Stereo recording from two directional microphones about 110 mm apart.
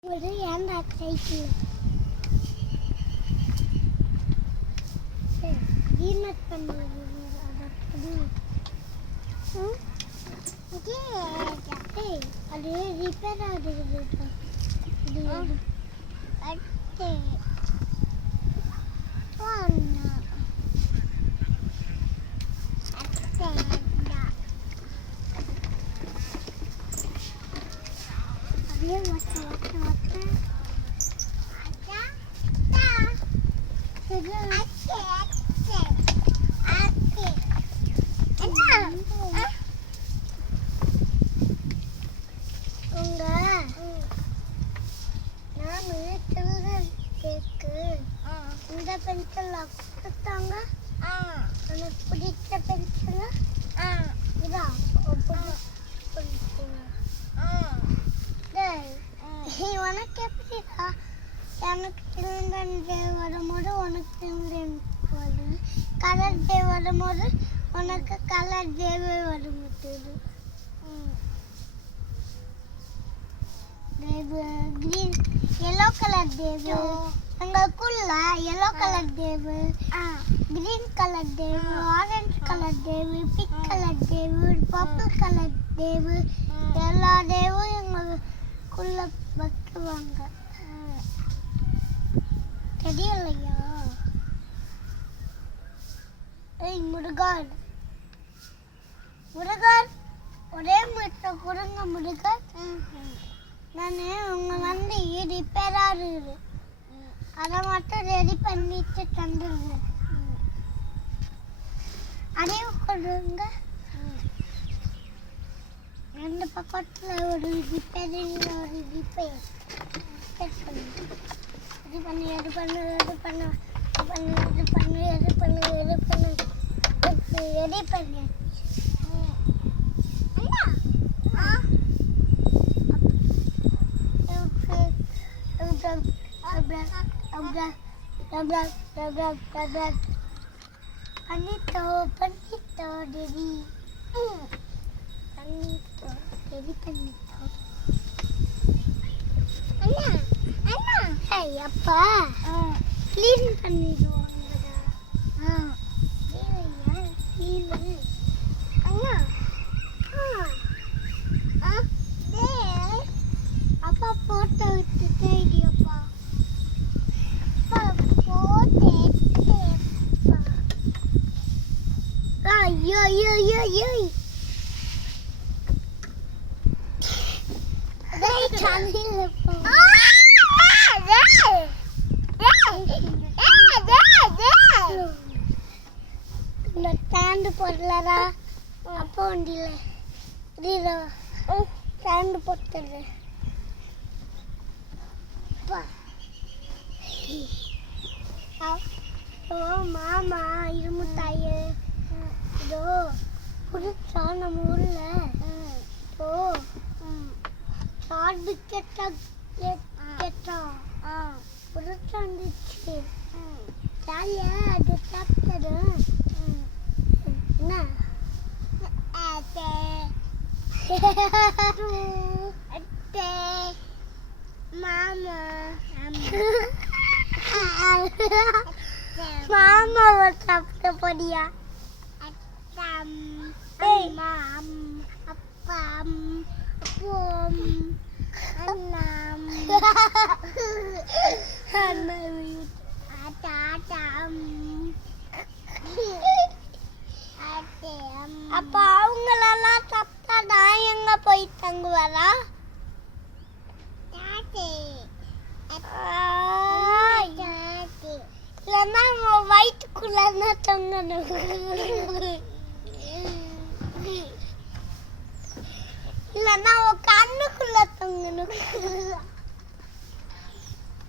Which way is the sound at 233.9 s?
40° right (ahead or behind).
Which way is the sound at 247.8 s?
40° right (ahead or behind).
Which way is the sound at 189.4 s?
40° right (ahead or behind).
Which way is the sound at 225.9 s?
40° right (ahead or behind).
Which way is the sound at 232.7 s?
40° right (ahead or behind).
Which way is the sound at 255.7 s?
40° right (ahead or behind).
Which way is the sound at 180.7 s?
15° right (ahead or behind).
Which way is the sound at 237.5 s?
15° right (ahead or behind).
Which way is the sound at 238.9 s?
35° right (ahead or behind).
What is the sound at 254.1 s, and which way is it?
Child singing, 50° right (ahead or behind).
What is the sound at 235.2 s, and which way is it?
Child singing, 35° right (ahead or behind).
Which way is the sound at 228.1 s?
40° right (ahead or behind).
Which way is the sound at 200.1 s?
40° right (ahead or behind).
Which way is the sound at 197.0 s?
50° right (ahead or behind).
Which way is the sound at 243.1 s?
40° right (ahead or behind).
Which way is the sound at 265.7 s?
45° right (ahead or behind).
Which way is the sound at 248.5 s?
40° right (ahead or behind).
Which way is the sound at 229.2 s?
45° right (ahead or behind).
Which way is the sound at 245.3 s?
35° right (ahead or behind).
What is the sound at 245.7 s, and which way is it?
Babbling, 25° right (ahead or behind).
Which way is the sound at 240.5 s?
35° right (ahead or behind).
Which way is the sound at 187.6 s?
35° right (ahead or behind).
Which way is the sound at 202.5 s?
15° right (ahead or behind).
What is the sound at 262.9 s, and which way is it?
Babbling, 45° right (ahead or behind).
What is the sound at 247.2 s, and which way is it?
Child singing, 35° right (ahead or behind).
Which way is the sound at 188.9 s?
30° right (ahead or behind).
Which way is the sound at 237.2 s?
40° right (ahead or behind).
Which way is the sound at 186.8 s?
45° right (ahead or behind).